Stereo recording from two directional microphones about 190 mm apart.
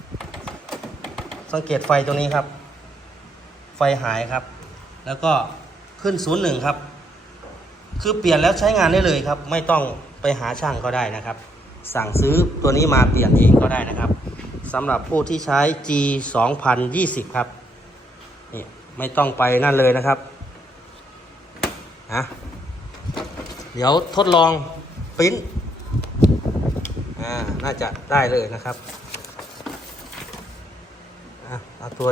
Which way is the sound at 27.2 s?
20° left (ahead or behind).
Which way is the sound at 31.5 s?
15° left (ahead or behind).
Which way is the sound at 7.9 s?
Centre (ahead or behind).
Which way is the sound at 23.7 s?
20° left (ahead or behind).